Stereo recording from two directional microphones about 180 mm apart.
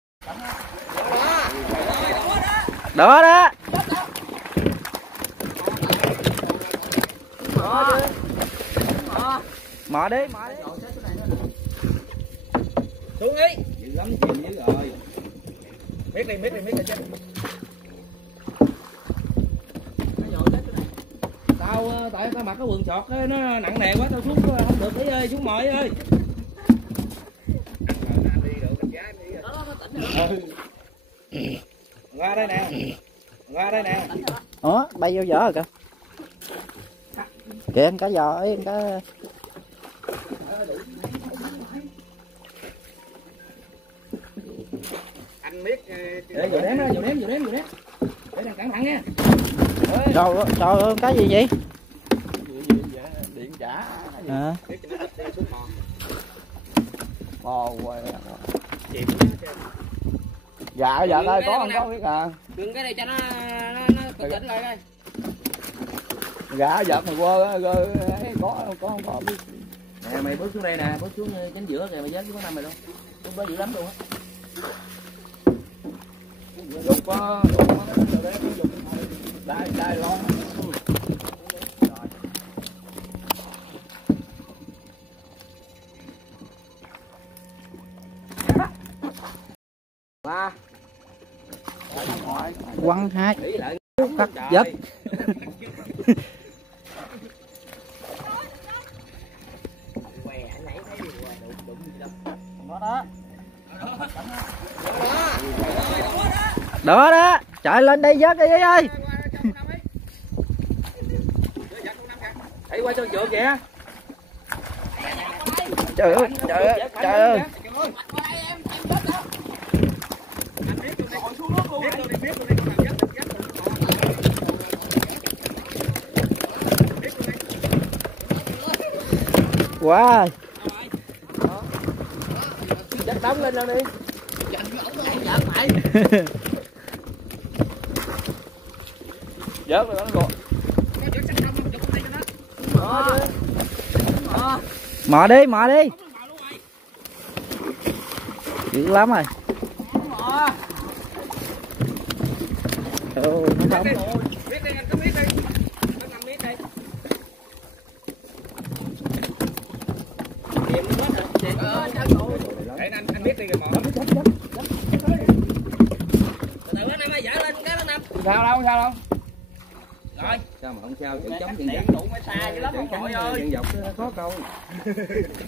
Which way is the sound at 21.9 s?
25° right (ahead or behind).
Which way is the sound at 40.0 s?
15° left (ahead or behind).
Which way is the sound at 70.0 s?
20° left (ahead or behind).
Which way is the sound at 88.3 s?
10° left (ahead or behind).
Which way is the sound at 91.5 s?
20° right (ahead or behind).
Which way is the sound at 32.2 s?
45° right (ahead or behind).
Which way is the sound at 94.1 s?
20° right (ahead or behind).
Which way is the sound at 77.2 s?
30° right (ahead or behind).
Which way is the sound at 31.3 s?
Centre (ahead or behind).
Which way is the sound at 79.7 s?
20° right (ahead or behind).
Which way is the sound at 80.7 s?
10° right (ahead or behind).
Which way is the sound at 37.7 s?
15° left (ahead or behind).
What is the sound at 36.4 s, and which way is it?
Music, 30° left (ahead or behind).